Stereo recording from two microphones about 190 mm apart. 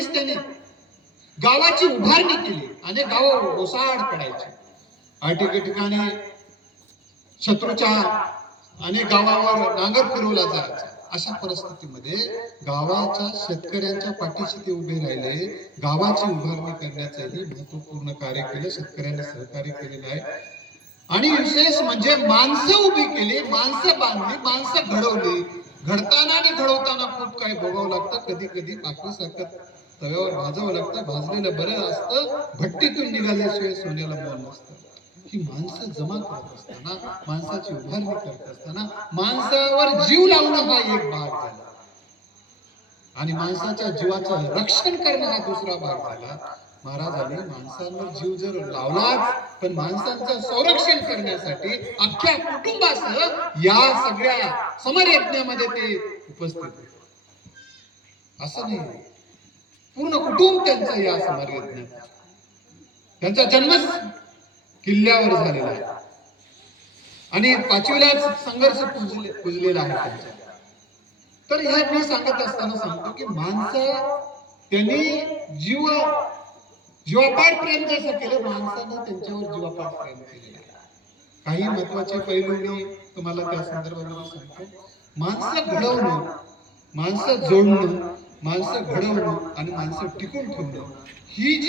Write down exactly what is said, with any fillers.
गावाची उभारणी केली आणि गाव ओसाड पडायचे. अनेक ठिकाणी शत्रूच्या अनेक गावावर नांगर फिरवला जायचा. अशा परिस्थितीमध्ये गावाच्या शेतकऱ्यांच्या पाठीशी ते उभे राहिले. गावाची उभारणी करण्याचंही महत्वपूर्ण कार्य केलं. शेतकऱ्यांनी सहकार्य केलेलं आहे. आणि विशेष म्हणजे माणसं उभी केली, माणसं बांधली, माणसं घडवली. घडताना आणि घडवताना खूप काही भोगावं लागतं. कधी कधी भाकरीसारखं तव्यावर भाजावं लागतं. भाजलेलं बरं असतं, भट्टीतून निघाल्याशिवाय सोन्याला मोल नसतं. ही माणसं जमा करत असताना, माणसाची उभारणी करत असताना माणसावर जीव लावणं हा एक भाग झाला आणि माणसाच्या जीवाचं रक्षण करणं हा दुसरा भाग झाला. महाराजांनी माणसांवर जीव जर लावलाच, पण माणसांचं संरक्षण करण्यासाठी अख्ख्या कुटुंबासह या सगळ्या समरयज्ञामध्ये ते उपस्थित होते. असं नाही, पूर्ण कुटुंब त्यांचं या समरयज्ञात. त्यांचा जन्मच किल्ल्यावर झालेला आहे आणि पाचवीलाच संघर्ष पुजलेला आहे त्यांचा. तर हे मी सांगत असताना सांगतो की माणसं त्यांनी जीव जीवापाड प्रेम जसं केलं, माणसानं त्यांच्यावर जीवापाड प्रेम केलेलं आहे. काही महत्वाचे पैलू मी तुम्हाला त्या संदर्भामध्ये सांगतो. माणसं घडवणं, माणसं जोडणं, माणसं घडवणं आणि माणसं टिकून ठेवणं ही जी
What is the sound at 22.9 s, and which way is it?
A man's voice, 30° left (ahead or behind).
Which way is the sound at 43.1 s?
25° left (ahead or behind).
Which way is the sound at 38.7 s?
30° left (ahead or behind).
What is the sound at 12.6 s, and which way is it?
A man's voice, 20° left (ahead or behind).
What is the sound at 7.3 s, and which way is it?
A man's voice, 25° left (ahead or behind).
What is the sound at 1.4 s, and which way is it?
A man's voice, 25° left (ahead or behind).